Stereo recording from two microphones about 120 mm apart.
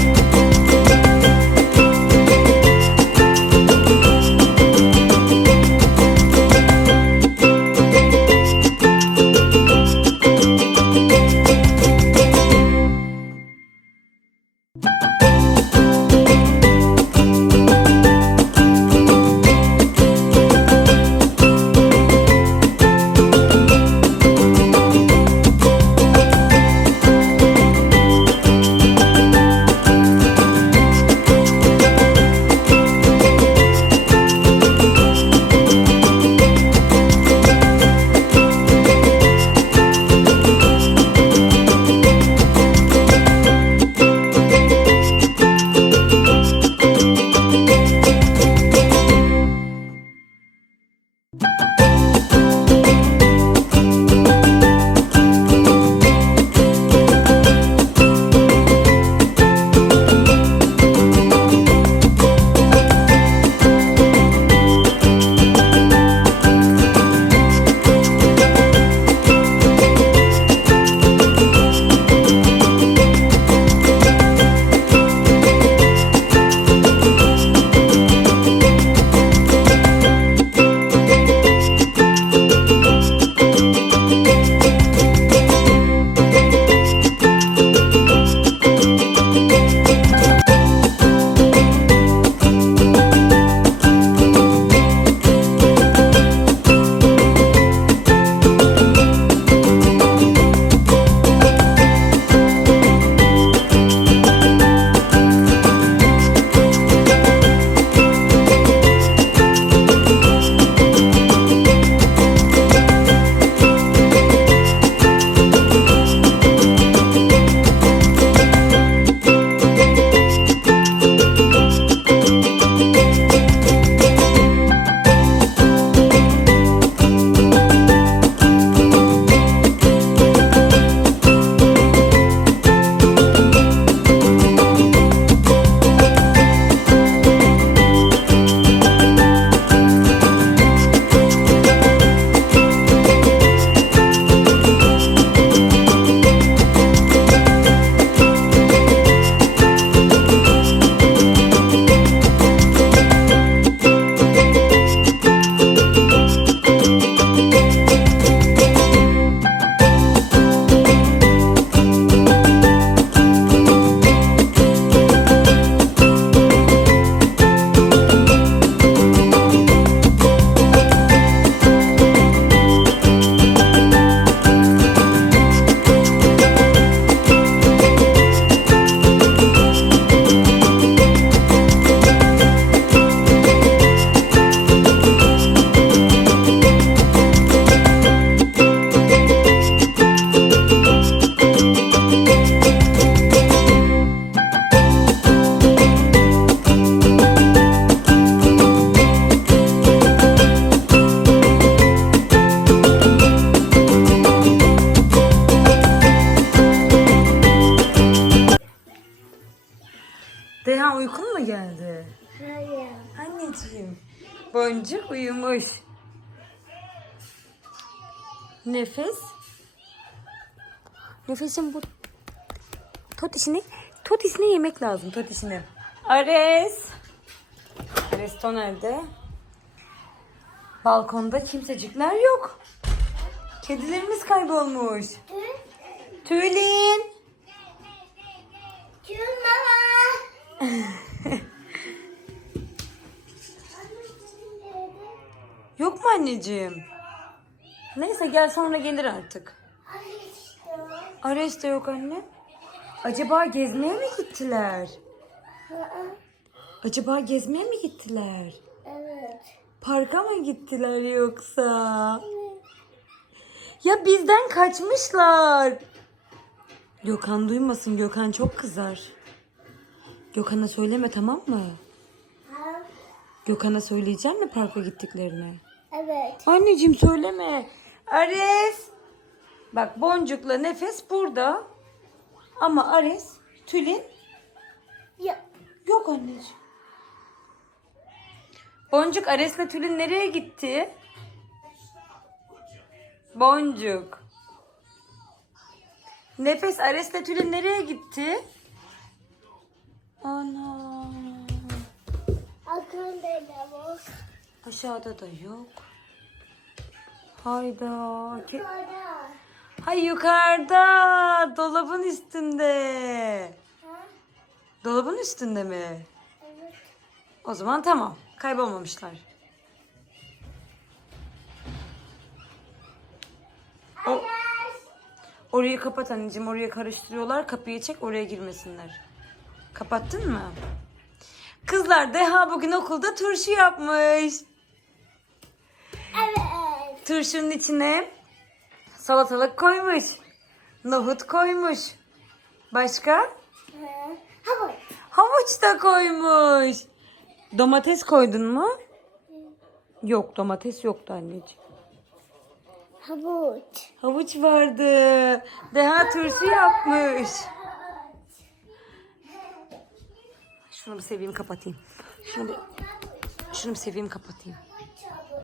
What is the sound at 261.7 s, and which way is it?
Speech, 80° right.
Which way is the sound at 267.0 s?
60° right (ahead or behind).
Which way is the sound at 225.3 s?
20° right (ahead or behind).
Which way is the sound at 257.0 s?
80° right.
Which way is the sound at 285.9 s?
50° left (ahead or behind).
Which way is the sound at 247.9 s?
20° left (ahead or behind).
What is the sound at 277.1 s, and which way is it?
Speech, 50° right (ahead or behind).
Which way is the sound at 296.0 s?
20° right (ahead or behind).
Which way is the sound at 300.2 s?
50° right (ahead or behind).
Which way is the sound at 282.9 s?
50° left (ahead or behind).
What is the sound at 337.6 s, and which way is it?
A woman's voice, 20° right (ahead or behind).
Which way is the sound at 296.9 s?
25° right (ahead or behind).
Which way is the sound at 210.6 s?
20° right (ahead or behind).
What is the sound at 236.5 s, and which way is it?
Speech, 30° right (ahead or behind).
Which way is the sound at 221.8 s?
Centre (ahead or behind).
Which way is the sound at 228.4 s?
5° right (ahead or behind).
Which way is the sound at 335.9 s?
10° right (ahead or behind).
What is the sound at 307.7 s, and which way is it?
Speech, 15° right (ahead or behind).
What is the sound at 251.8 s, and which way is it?
A woman's voice, 15° right (ahead or behind).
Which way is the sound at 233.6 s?
Centre (ahead or behind).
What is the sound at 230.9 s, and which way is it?
A woman's voice, 15° right (ahead or behind).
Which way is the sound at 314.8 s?
Centre (ahead or behind).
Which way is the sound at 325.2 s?
10° right (ahead or behind).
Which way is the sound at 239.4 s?
75° right (ahead or behind).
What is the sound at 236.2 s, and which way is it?
A woman's voice, 15° right (ahead or behind).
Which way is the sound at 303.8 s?
Centre (ahead or behind).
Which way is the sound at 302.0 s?
5° right (ahead or behind).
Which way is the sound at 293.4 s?
15° right (ahead or behind).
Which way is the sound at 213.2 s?
10° right (ahead or behind).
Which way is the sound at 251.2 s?
Centre (ahead or behind).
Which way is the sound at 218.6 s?
40° right (ahead or behind).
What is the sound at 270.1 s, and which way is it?
Speech, 90° right.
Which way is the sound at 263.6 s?
45° right (ahead or behind).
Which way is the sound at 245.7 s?
Centre (ahead or behind).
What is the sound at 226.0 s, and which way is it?
A woman's voice, 10° right (ahead or behind).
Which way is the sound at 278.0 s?
5° right (ahead or behind).